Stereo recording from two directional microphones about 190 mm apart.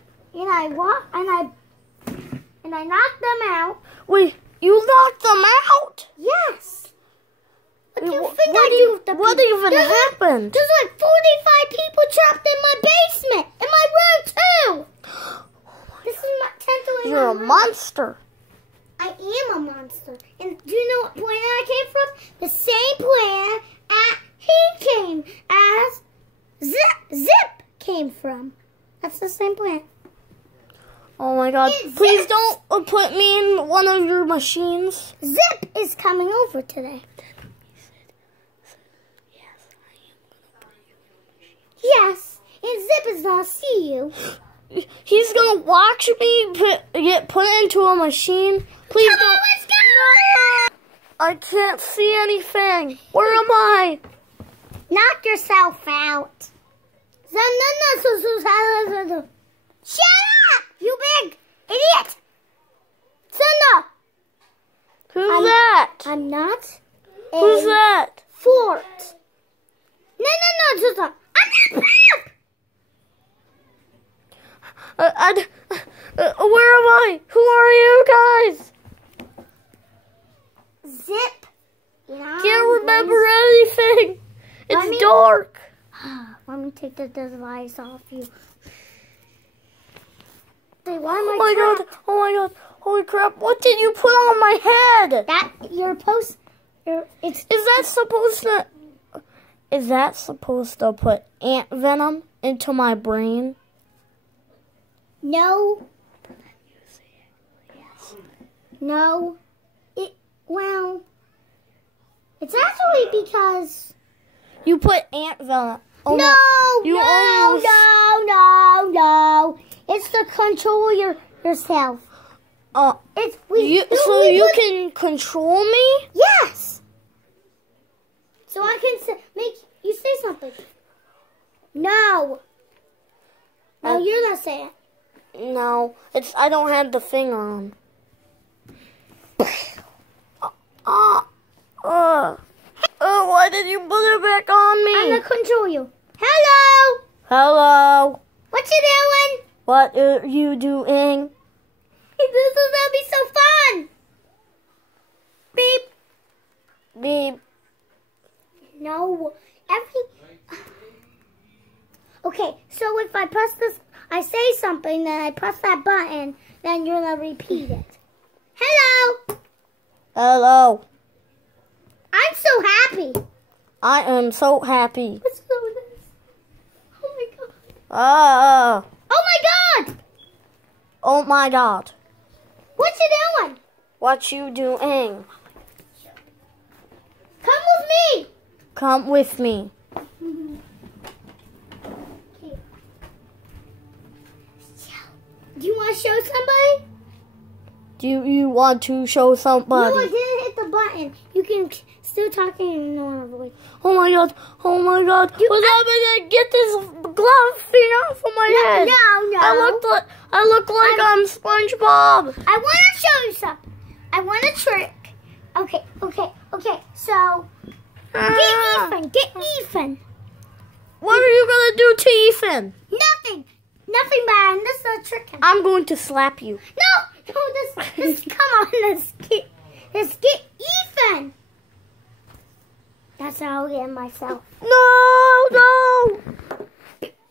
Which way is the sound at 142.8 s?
10° right (ahead or behind).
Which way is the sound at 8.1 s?
30° right (ahead or behind).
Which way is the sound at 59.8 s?
25° right (ahead or behind).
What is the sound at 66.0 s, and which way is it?
A child's voice, 20° right (ahead or behind).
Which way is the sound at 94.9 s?
15° right (ahead or behind).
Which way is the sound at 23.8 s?
25° right (ahead or behind).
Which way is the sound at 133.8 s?
25° right (ahead or behind).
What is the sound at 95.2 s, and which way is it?
A child's voice, 5° right (ahead or behind).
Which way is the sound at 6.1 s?
10° right (ahead or behind).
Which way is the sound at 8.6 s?
15° right (ahead or behind).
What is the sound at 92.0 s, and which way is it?
A child's voice, 10° right (ahead or behind).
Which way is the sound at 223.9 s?
25° right (ahead or behind).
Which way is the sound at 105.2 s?
25° right (ahead or behind).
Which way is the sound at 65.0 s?
10° right (ahead or behind).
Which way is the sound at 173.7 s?
15° right (ahead or behind).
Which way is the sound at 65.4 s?
Centre (ahead or behind).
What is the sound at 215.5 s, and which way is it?
A child's voice, 5° right (ahead or behind).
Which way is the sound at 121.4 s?
10° right (ahead or behind).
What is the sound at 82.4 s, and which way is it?
A child's voice, 10° right (ahead or behind).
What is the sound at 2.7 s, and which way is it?
A child's voice, 5° right (ahead or behind).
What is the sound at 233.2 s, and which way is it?
A child's voice, 5° right (ahead or behind).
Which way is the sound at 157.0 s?
15° right (ahead or behind).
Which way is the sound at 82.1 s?
20° right (ahead or behind).